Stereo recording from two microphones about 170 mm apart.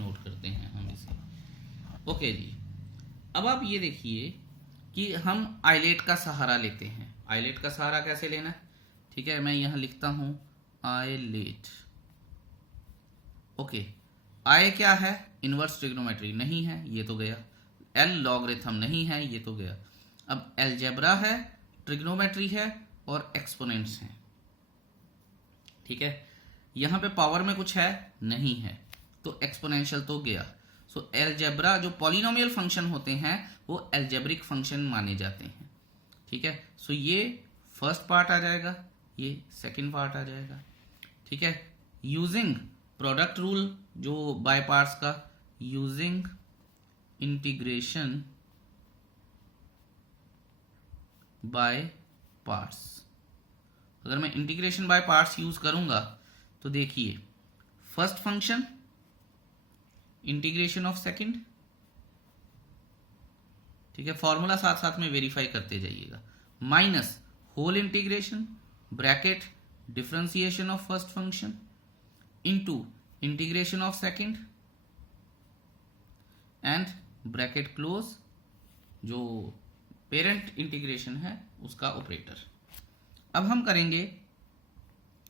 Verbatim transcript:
Note करते हैं हम इसे। ओके जी, अब आप ये देखिए कि हम आइलेट का सहारा लेते हैं। आइलेट का सहारा कैसे लेना, ठीक है, मैं यहाँ लिखता हूँ आइलेट। ओके, आई क्या है, इनवर्स ट्रिग्नोमेट्री नहीं है, ये तो गया। एल लॉगरिथम नहीं है, ये तो गया। अब अलजेब्रा है, ट्रिग्नोमेट्री है और एक्सपोनेंट्स हैं, ठीक है। यहाँ पे पावर में कुछ है नहीं है, तो एक्सपोनेंशियल तो गया। सो अलजेब्रा जो पॉलिनोमियल फंक्शन होते हैं वो अलजेब्रिक फंक्शन माने जाते हैं, ठीक है। सो ये फर्स्ट पार्ट आ जाएगा, ये सेकंड पार्ट आ जाएगा, ठीक है। यूजिंग प्रोडक्ट रूल जो बाय पार्ट्स का, यूजिंग इंटीग्रेशन बाय पार्ट्स। अगर मैं इंटीग्रेशन बाय पार्ट्स यूज करूंगा तो देखिए first function integration of second, ठीक है, फॉर्मूला साथ साथ में वेरीफाई करते जाइएगा, minus whole integration bracket differentiation of first function into integration of second and bracket close जो पेरेंट इंटीग्रेशन है उसका ऑपरेटर। अब हम करेंगे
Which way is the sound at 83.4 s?
15° right (ahead or behind).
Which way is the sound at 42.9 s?
30° right (ahead or behind).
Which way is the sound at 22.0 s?
20° right (ahead or behind).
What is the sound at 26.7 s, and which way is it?
A man's voice, 20° right (ahead or behind).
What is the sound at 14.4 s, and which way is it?
Speech, 15° right (ahead or behind).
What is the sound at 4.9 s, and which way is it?
Speech, 20° right (ahead or behind).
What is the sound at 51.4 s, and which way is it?
Speech, 15° right (ahead or behind).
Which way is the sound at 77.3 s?
15° right (ahead or behind).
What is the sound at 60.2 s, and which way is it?
Speech, 25° right (ahead or behind).